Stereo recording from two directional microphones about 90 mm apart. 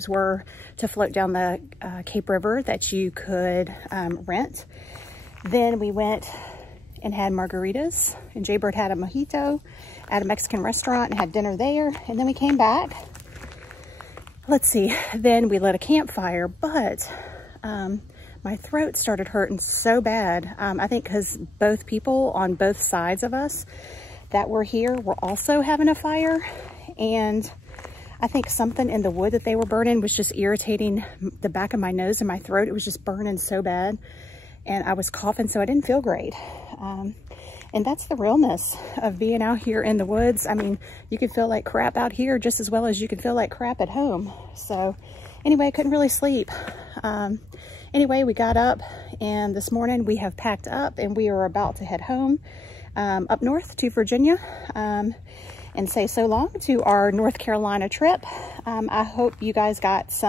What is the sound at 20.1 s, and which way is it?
Speech, 25° left (ahead or behind).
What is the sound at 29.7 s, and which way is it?
Speech, 15° left (ahead or behind).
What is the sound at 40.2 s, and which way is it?
Speech, 25° left (ahead or behind).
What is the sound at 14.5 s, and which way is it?
Speech, 25° left (ahead or behind).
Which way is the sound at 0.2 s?
25° left (ahead or behind).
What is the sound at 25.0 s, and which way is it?
Speech, 25° left (ahead or behind).